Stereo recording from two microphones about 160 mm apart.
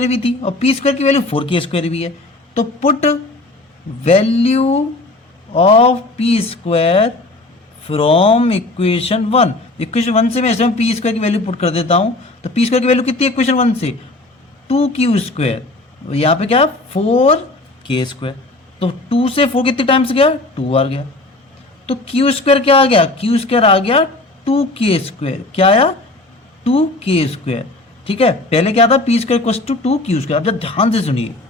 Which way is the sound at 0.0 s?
35° left (ahead or behind).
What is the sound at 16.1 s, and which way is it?
Speech, 40° left (ahead or behind).